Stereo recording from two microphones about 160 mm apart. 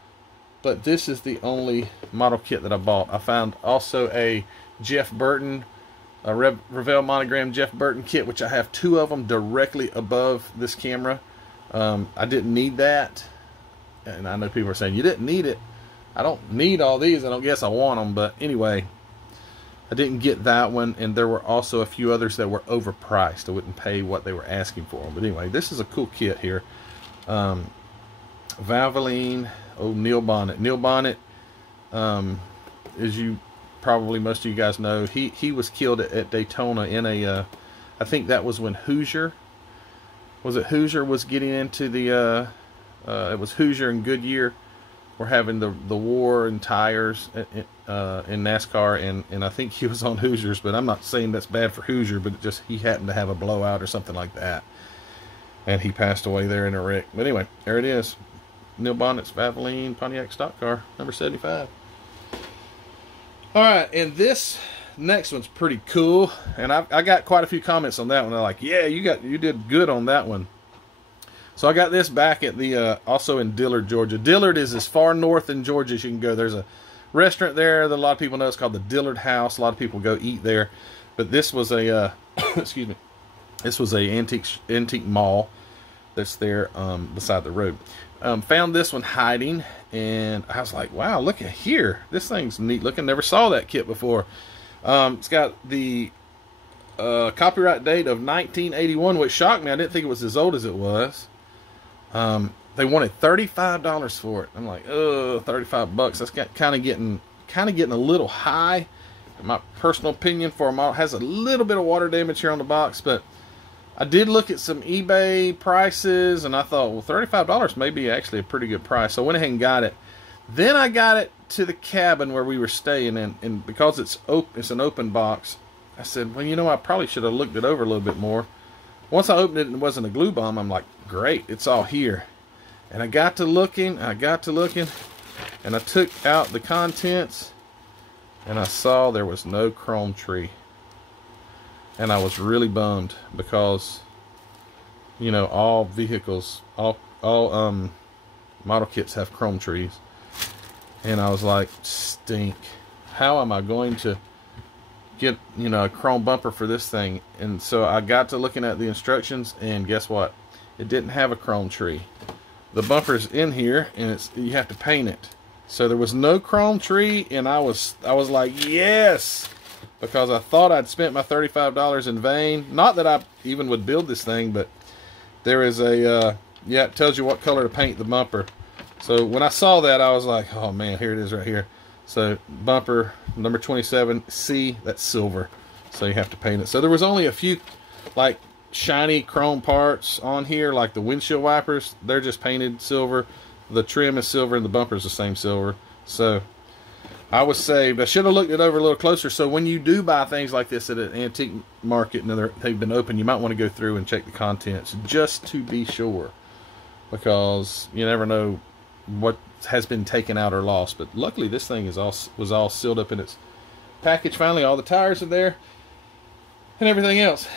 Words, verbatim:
but this is the only model kit that I bought. I found also a Jeff Burton, a Re Revell Monogram Jeff Burton kit, which I have two of them directly above this camera. Um, I didn't need that, and I know people are saying, you didn't need it. I don't need all these. I don't guess I want them, but anyway, I didn't get that one, and there were also a few others that were overpriced. I wouldn't pay what they were asking for them. But anyway, this is a cool kit here. Um, Valvoline, oh, Neil Bonnet. Neil Bonnet, um, as you probably most of you guys know, he, he was killed at, at Daytona in a, uh, I think that was when Hoosier, was it Hoosier was getting into the, uh, uh, it was Hoosier and Goodyear were having the, the war in tires uh, in NASCAR, and, and I think he was on Hoosiers, but I'm not saying that's bad for Hoosier, but it just, he happened to have a blowout or something like that, and he passed away there in a wreck. But anyway, there it is. Neil Bonnet's Valvoline Pontiac stock car, number seventy-five. Alright, and this next one's pretty cool, and I, I got quite a few comments on that one. They're like, yeah, you got you did good on that one. So I got this back at the, uh, also in Dillard, Georgia. Dillard is as far north in Georgia as you can go. There's a restaurant there that a lot of people know. It's called the Dillard House. A lot of people go eat there. But this was a, uh, excuse me, this was a antique, antique mall that's there um, beside the road. Um, found this one hiding, and I was like, wow, look at here. This thing's neat looking. Never saw that kit before. Um, it's got the uh, copyright date of nineteen eighty-one, which shocked me. I didn't think it was as old as it was. Um, they wanted thirty-five dollars for it. I'm like, oh, thirty-five bucks. That's kind of getting, kind of getting a little high. In my personal opinion, for a model, has a little bit of water damage here on the box, but I did look at some eBay prices, and I thought, well, thirty-five dollars may be actually a pretty good price. So I went ahead and got it. Then I got it to the cabin where we were staying, and, and because it's open, it's an open box, I said, well, you know, I probably should have looked it over a little bit more. Once I opened it and it wasn't a glue bomb, I'm like, great, it's all here. And I got to looking, I got to looking, and I took out the contents, and I saw there was no chrome tree. And I was really bummed because, you know, all vehicles, all, all um, model kits have chrome trees. And I was like, stink. How am I going to get, you know, a chrome bumper for this thing? And so I got to looking at the instructions, and guess what? It didn't have a chrome tree. The bumper's in here, and it's, you have to paint it. So there was no chrome tree, and I was, I was like, yes! Because I thought I'd spent my thirty-five dollars in vain. Not that I even would build this thing, but there is a, uh, yeah, it tells you what color to paint the bumper. So when I saw that, I was like, oh man, here it is right here. So bumper number twenty-seven C, that's silver. So you have to paint it. So there was only a few like shiny chrome parts on here, like the windshield wipers. They're just painted silver. The trim is silver, and the bumper is the same silver. So I was saved. I should have looked it over a little closer. So when you do buy things like this at an antique market and they've been open, you might want to go through and check the contents just to be sure, because you never know what has been taken out or lost. But luckily this thing is all was all sealed up in its package. Finally, all the tires are there and everything else.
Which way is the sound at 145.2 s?
20° left (ahead or behind).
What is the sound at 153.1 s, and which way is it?
Speech, 30° left (ahead or behind).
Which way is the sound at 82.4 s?
35° left (ahead or behind).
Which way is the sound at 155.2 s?
15° left (ahead or behind).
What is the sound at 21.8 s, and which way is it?
Speech, 20° left (ahead or behind).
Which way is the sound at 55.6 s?
15° left (ahead or behind).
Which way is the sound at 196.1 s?
25° left (ahead or behind).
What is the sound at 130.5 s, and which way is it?
Speech, 15° left (ahead or behind).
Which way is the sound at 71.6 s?
20° left (ahead or behind).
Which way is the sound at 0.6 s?
35° left (ahead or behind).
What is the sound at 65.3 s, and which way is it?
Speech, 50° left (ahead or behind).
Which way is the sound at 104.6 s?
10° left (ahead or behind).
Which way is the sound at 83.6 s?
20° left (ahead or behind).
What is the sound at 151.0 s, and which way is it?
Speech, 20° left (ahead or behind).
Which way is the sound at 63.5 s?
50° left (ahead or behind).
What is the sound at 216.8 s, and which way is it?
Speech, 40° left (ahead or behind).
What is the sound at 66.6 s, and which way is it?
Speech, 15° left (ahead or behind).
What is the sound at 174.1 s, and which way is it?
Speech, 20° left (ahead or behind).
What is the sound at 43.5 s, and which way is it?
Speech, 15° left (ahead or behind).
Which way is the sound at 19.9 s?
25° left (ahead or behind).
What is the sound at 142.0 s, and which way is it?
Speech, 20° left (ahead or behind).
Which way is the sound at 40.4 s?
15° left (ahead or behind).